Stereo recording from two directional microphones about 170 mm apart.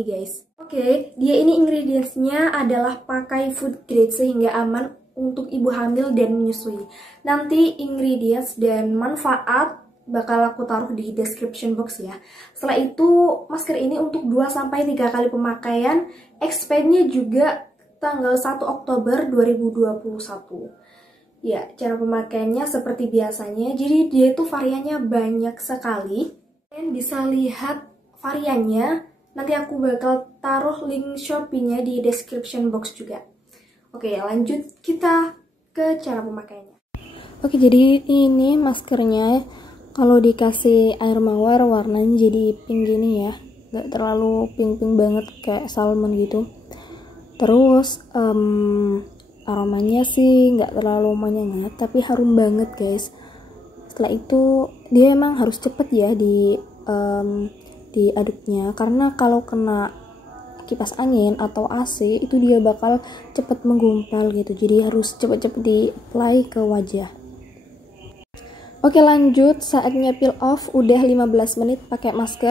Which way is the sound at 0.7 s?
Centre (ahead or behind).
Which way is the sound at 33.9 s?
Centre (ahead or behind).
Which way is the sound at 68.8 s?
25° left (ahead or behind).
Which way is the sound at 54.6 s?
25° left (ahead or behind).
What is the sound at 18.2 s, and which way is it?
A woman's voice, centre (ahead or behind).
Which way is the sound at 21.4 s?
Centre (ahead or behind).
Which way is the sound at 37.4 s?
30° left (ahead or behind).